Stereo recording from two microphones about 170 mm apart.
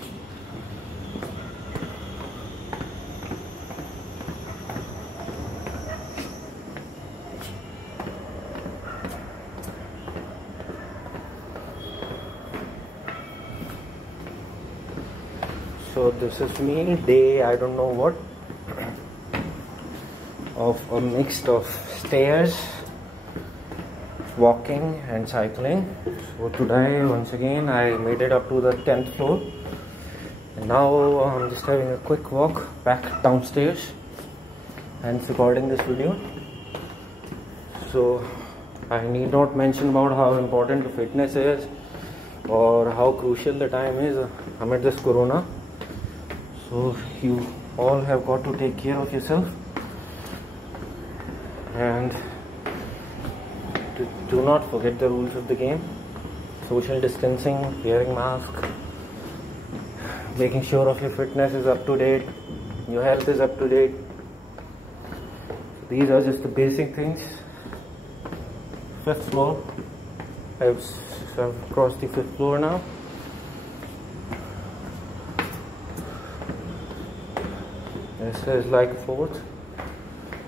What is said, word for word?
So this is me, day I don't know what, of a mix of stairs, walking and cycling. So today once again I made it up to the tenth floor, and now I'm just having a quick walk back downstairs and recording this video. So I need not mention about how important the fitness is or how crucial the time is amid this corona. So you all have got to take care of yourself and do not forget the rules of the game: social distancing, wearing mask, making sure of your fitness is up to date, your health is up to date. These are just the basic things. Fifth floor. I've, I've crossed the fifth floor now. This is like fourth.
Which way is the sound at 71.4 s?
10° left (ahead or behind).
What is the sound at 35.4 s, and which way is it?
Speech, 15° left (ahead or behind).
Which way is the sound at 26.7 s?
15° left (ahead or behind).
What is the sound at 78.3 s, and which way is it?
Speech, 20° left (ahead or behind).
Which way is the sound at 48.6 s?
10° left (ahead or behind).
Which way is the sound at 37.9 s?
10° left (ahead or behind).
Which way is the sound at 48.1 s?
Centre (ahead or behind).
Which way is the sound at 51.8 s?
10° left (ahead or behind).